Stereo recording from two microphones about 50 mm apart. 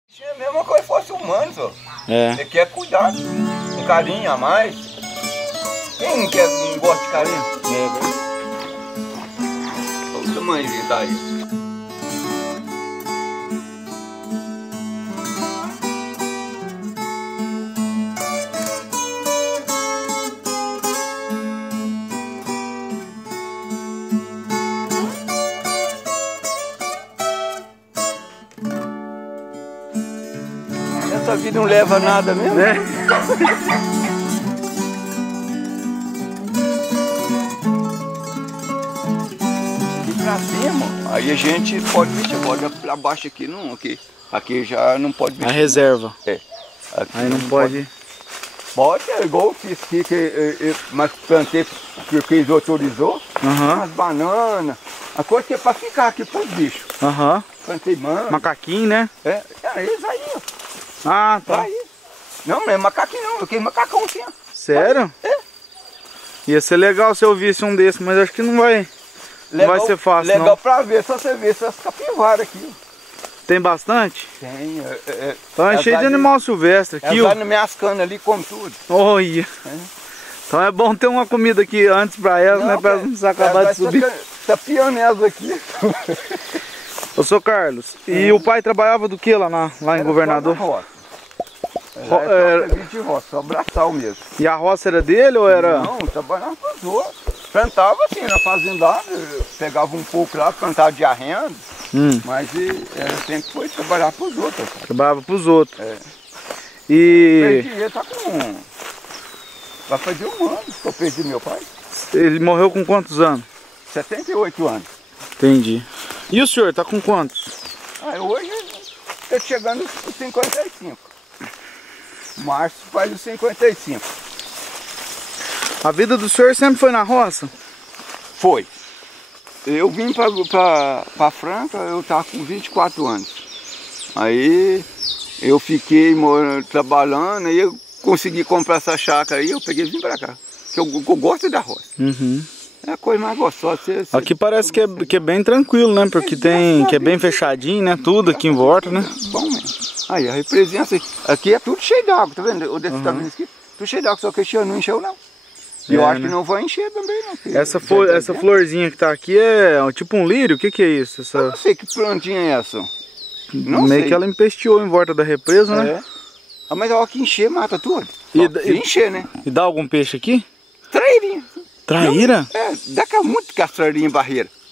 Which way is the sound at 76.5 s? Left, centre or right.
Centre.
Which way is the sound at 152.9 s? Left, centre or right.
Centre.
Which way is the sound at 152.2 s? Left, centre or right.
Centre.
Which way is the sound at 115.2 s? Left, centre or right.
Centre.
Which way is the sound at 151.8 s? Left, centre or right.
Centre.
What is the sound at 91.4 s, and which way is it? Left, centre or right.
Chicken, centre.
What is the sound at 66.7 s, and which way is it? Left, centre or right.
Speech, centre.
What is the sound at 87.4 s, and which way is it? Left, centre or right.
Speech, centre.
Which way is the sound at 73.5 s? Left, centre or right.
Centre.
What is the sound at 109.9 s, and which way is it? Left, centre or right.
Speech, centre.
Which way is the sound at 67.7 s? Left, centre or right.
Centre.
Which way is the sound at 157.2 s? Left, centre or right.
Centre.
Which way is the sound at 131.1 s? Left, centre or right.
Centre.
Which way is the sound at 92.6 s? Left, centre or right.
Centre.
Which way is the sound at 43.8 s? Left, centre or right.
Centre.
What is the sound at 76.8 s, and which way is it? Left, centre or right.
Speech, centre.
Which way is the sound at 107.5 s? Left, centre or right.
Centre.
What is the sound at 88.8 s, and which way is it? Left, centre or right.
Speech, centre.